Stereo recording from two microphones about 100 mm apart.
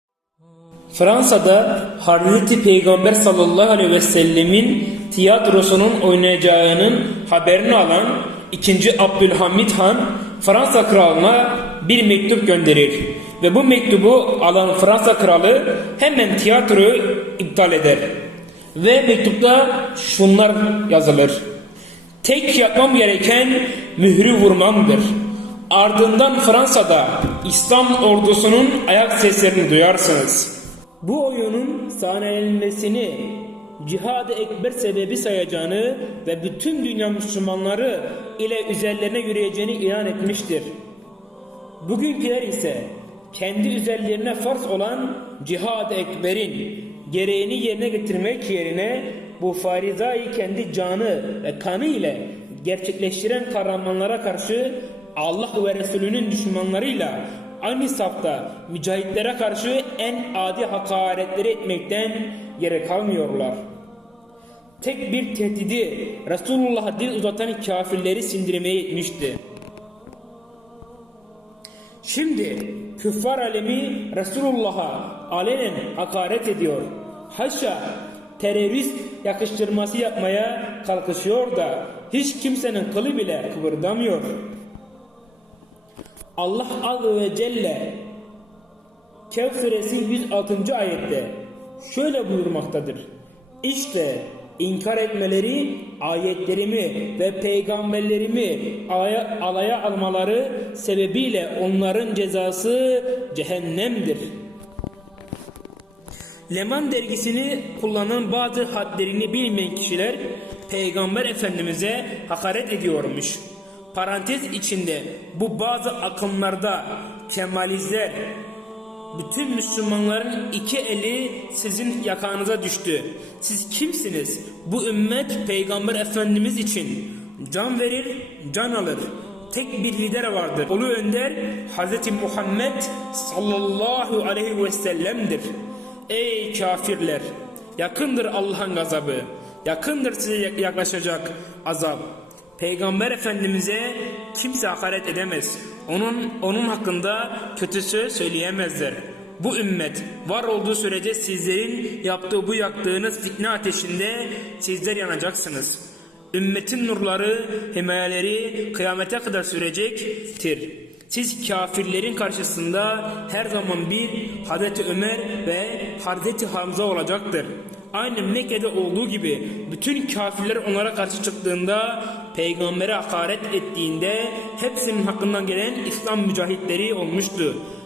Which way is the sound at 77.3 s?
15° left (ahead or behind).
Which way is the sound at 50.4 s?
20° right (ahead or behind).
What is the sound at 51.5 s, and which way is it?
A man's voice, centre (ahead or behind).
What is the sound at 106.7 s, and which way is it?
A man's voice, 30° left (ahead or behind).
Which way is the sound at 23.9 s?
70° right (ahead or behind).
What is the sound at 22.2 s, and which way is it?
A man's voice, 90° right.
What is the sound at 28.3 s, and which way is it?
A man's voice, 90° right.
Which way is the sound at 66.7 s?
5° left (ahead or behind).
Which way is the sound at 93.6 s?
30° left (ahead or behind).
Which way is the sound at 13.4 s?
90° right.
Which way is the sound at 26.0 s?
70° right (ahead or behind).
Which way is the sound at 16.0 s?
90° right.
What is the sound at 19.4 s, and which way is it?
Speech, 85° right.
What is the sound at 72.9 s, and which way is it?
A man's voice, 20° left (ahead or behind).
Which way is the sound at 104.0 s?
20° left (ahead or behind).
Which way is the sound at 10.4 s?
80° right.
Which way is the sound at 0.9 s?
75° right (ahead or behind).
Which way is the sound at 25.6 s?
75° right (ahead or behind).